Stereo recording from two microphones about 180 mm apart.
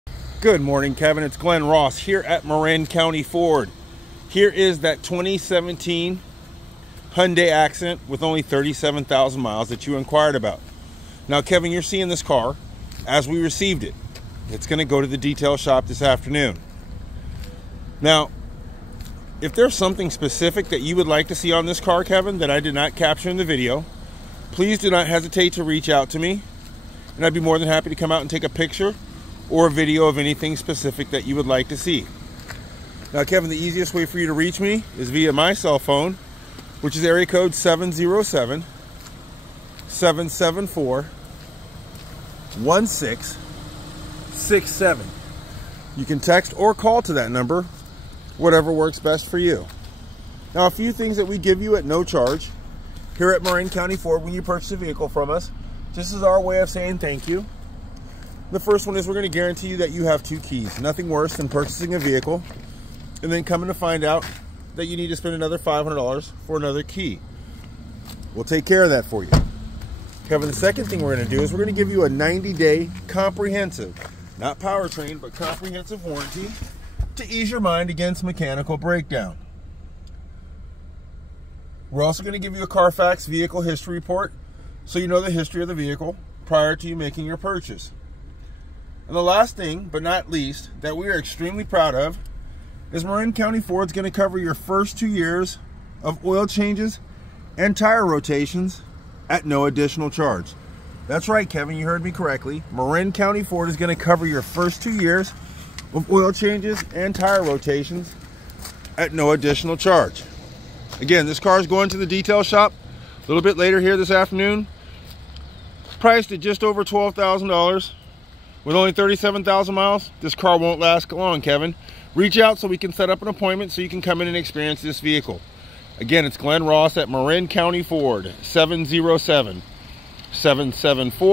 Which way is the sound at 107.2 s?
Centre (ahead or behind).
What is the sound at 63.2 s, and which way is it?
Speech, 10° right (ahead or behind).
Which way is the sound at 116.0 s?
5° right (ahead or behind).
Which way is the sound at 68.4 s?
20° right (ahead or behind).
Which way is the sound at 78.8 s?
Centre (ahead or behind).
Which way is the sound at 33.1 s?
15° right (ahead or behind).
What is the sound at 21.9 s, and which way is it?
Speech, 5° right (ahead or behind).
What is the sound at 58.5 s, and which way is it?
Speech, 15° right (ahead or behind).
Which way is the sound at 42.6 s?
15° right (ahead or behind).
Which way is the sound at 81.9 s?
20° right (ahead or behind).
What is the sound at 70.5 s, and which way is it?
Speech, 10° right (ahead or behind).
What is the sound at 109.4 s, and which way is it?
Speech, 5° left (ahead or behind).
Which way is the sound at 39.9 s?
10° right (ahead or behind).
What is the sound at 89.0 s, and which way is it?
Speech, 10° right (ahead or behind).